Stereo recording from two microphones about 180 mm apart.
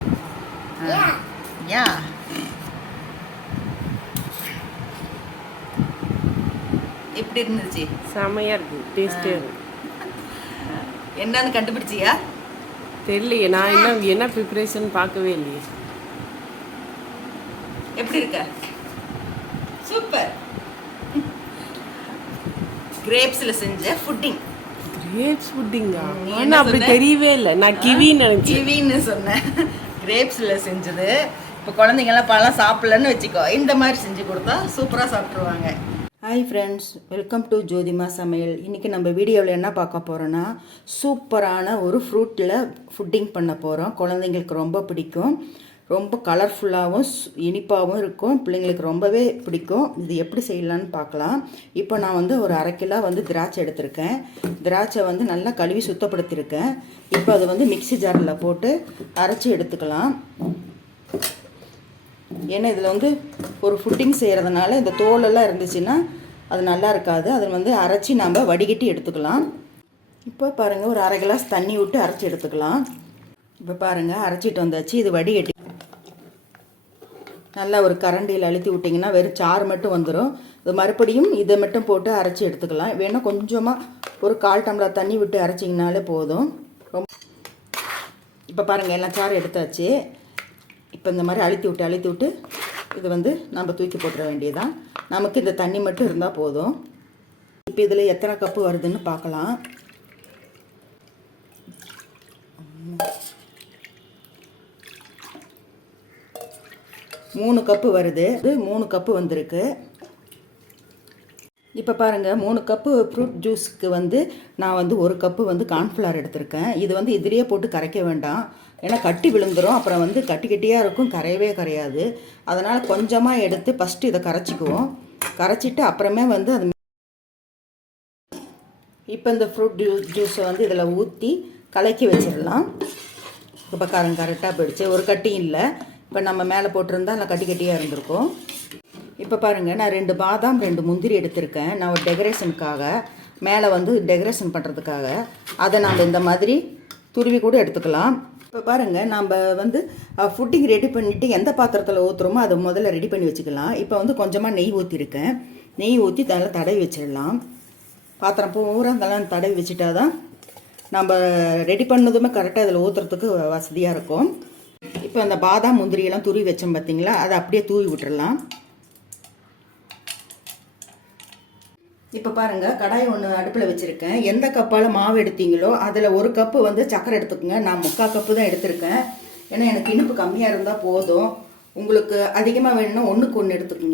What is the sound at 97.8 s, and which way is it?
Speech, 35° left (ahead or behind).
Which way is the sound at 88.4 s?
30° left (ahead or behind).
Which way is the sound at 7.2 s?
5° right (ahead or behind).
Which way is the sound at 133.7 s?
35° left (ahead or behind).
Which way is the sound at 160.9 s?
40° left (ahead or behind).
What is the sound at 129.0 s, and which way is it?
Speech, 35° left (ahead or behind).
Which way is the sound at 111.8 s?
30° left (ahead or behind).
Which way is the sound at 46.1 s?
35° left (ahead or behind).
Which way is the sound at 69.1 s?
35° left (ahead or behind).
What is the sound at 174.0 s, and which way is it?
Speech, 55° left (ahead or behind).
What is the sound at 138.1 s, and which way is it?
A woman's voice, 30° left (ahead or behind).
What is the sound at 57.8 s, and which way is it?
Speech, 35° left (ahead or behind).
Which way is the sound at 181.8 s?
60° left (ahead or behind).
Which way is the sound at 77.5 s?
30° left (ahead or behind).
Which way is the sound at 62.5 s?
35° left (ahead or behind).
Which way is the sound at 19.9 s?
40° right (ahead or behind).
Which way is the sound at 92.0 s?
30° left (ahead or behind).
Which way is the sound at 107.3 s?
35° left (ahead or behind).